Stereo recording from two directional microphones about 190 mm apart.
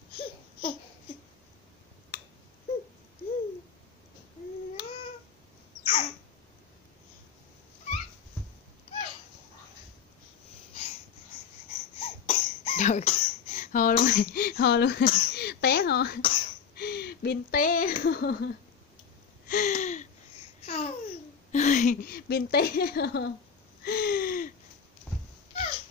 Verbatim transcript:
Trời, ho luôn, ho luôn, té ho, pin té, pin té.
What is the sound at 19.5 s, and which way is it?
Gasp, 45° left (ahead or behind).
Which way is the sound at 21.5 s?
40° left (ahead or behind).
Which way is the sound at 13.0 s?
45° left (ahead or behind).